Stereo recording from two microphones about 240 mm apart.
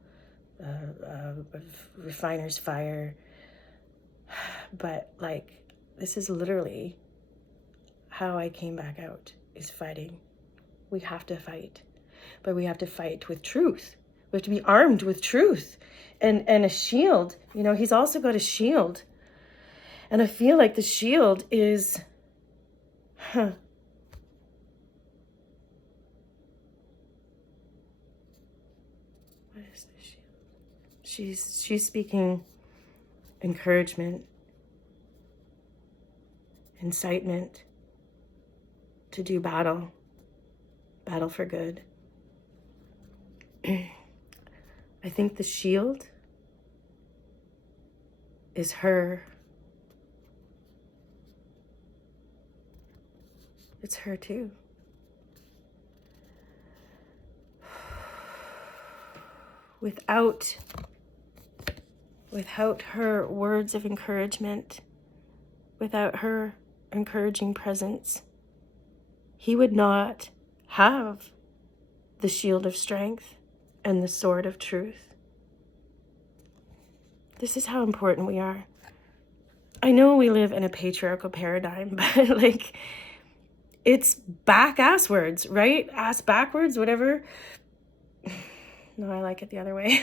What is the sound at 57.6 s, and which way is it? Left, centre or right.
Gasp, centre.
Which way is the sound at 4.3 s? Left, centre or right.
Centre.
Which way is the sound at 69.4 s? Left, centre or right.
Centre.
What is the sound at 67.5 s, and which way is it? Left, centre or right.
Speech, centre.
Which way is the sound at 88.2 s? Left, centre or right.
Centre.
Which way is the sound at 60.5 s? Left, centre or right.
Centre.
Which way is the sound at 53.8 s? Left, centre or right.
Centre.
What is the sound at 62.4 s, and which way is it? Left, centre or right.
A woman's voice, centre.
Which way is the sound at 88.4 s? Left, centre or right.
Centre.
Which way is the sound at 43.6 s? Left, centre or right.
Centre.